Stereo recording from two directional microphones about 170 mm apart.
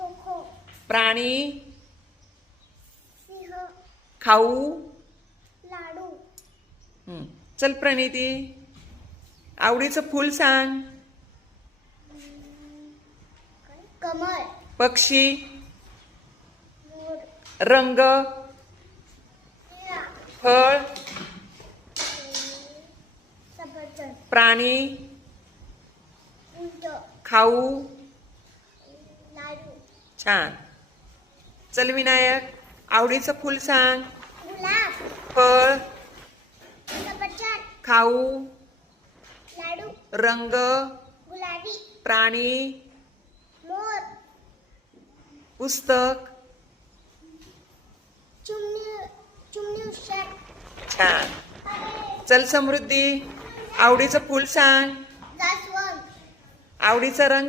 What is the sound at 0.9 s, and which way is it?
Speech, 5° right (ahead or behind).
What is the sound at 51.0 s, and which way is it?
Child singing, 15° right (ahead or behind).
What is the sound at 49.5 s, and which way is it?
Child singing, 15° right (ahead or behind).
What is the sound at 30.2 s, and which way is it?
Speech, 15° right (ahead or behind).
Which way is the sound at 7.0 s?
15° right (ahead or behind).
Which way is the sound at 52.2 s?
20° right (ahead or behind).